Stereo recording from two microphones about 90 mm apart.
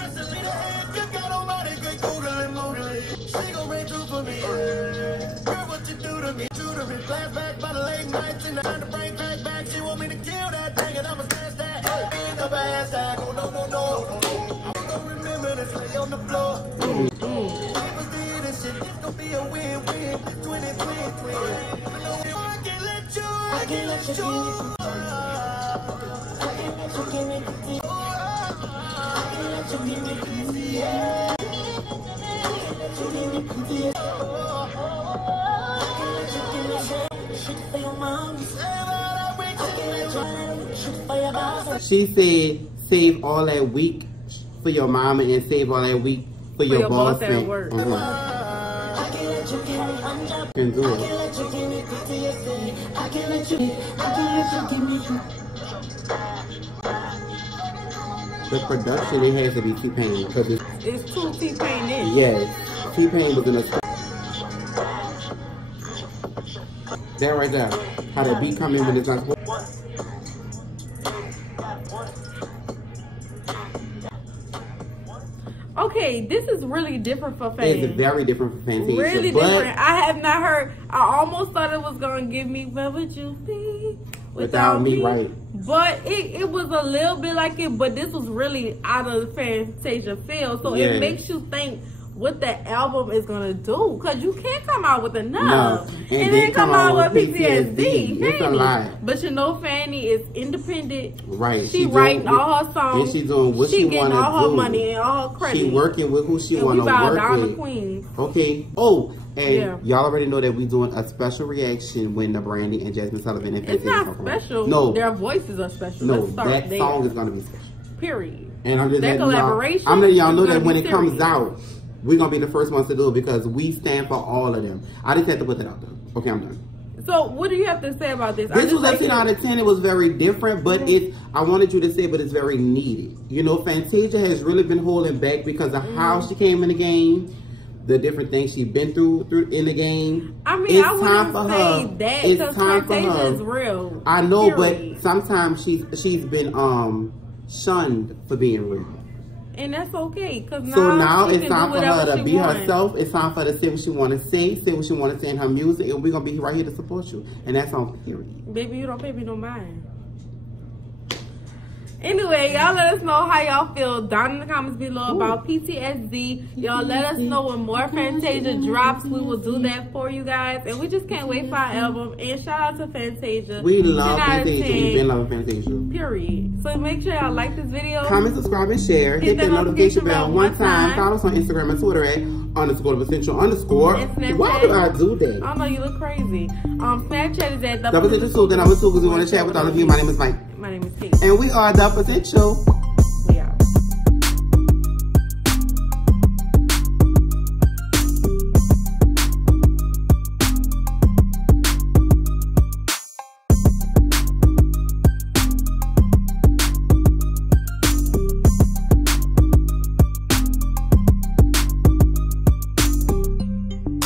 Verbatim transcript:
She gon' rain through for me, yeah. Girl, what you do to me, do to me. Flashback by the late nights and the time to bring back back. She want me to kill that thing and I'ma smash that. Hey, ain't never ass that. Oh no no no. I'm gonna remember this lay on the floor. Papers did this shit. It's gonna be a win-win. It's twenty twenty. I can't let you. I can't let you. I can't let you give me the beat. I can't let you give me the beat. Yeah. She said, save all that week for your mama and save all that week for, for your, your boss, boss at work. Mm-hmm. I can't let you get can do it. I can't let you give me I can't let you I can't let you give me the production, it has to be T-Pain because it's, it's two T-Pain in. Yes. T-Pain was in a that right there. How that beat come in when it's not supposed to. Okay, this is really different for fans. It's very different for fans. Really different. I have not heard. I almost thought it was gonna give me "Where Would You Be Without, without Me," me, right? But it, it was a little bit like it. But this was really out of the Fantasia feel, so yeah. It makes you think what the album is gonna do, because you can't come out with enough no. and, and then come, come out with P T S D. It's a lot. But you know, Fanny is independent. Right. She, she writing doing, all her songs. And she's doing what she, she getting all her do. money and all her credit. She working with who she and wanna we work down with. The queen. Okay. Oh, and yeah. y'all already know that we doing a special reaction when the Brandy and Jazmine Sullivan and Fantasia. It's not special. No, their voices are special. No, Let's start that there. song is gonna be special. Period. And I'm just that collaboration. I'm letting y'all know that when it serious. comes out, we're going to be the first ones to do it because we stand for all of them. I just had to put that out there. Okay, I'm done. So, what do you have to say about this? This was a ten out of ten. It was very different, but mm-hmm. it, I wanted you to say, but it's very needed. You know, Fantasia has really been holding back because of mm-hmm. how she came in the game, the different things she's been through, through in the game. I mean, it's I wouldn't time for say her. that because Fantasia is real. I know, period. But sometimes she's, she's been um shunned for being real. And that's okay, because now, so now it's time for her to be wants. herself. It's time for her to say what she want to say, say what she want to say in her music, and we're going to be right here to support you. And that's on period. Baby, you don't pay me no mind. Anyway, y'all let us know how y'all feel down in the comments below Ooh. about P T S D. Y'all let us know when more Fantasia drops. We will do that for you guys. And we just can't wait for our album. And shout out to Fantasia. We love Fantasia. We've been loving Fantasia. Period. So make sure y'all like this video. Comment, subscribe, and share. Hit, Hit that notification bell one time. Follow us on Instagram and Twitter at underscore the potential underscore. Why do I do that? I don't know. You look crazy. Um, Snapchat is at double potential two. Then number two because we want to chat with all of you. My name is Mike. My name is Kate. And we are The Potential.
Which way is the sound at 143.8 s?
55° left (ahead or behind).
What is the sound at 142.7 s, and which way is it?
A woman's voice, 20° right (ahead or behind).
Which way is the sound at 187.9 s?
50° left (ahead or behind).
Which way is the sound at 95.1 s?
20° right (ahead or behind).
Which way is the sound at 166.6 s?
20° right (ahead or behind).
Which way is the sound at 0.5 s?
10° right (ahead or behind).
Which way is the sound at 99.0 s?
15° right (ahead or behind).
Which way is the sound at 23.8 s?
15° right (ahead or behind).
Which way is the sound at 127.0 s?
15° right (ahead or behind).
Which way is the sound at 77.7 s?
55° left (ahead or behind).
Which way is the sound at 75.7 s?
20° right (ahead or behind).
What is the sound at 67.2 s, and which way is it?
A woman's voice, 55° left (ahead or behind).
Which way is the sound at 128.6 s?
55° left (ahead or behind).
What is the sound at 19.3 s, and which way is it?
Music, 10° right (ahead or behind).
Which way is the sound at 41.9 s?
55° left (ahead or behind).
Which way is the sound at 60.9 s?
15° right (ahead or behind).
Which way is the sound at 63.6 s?
10° right (ahead or behind).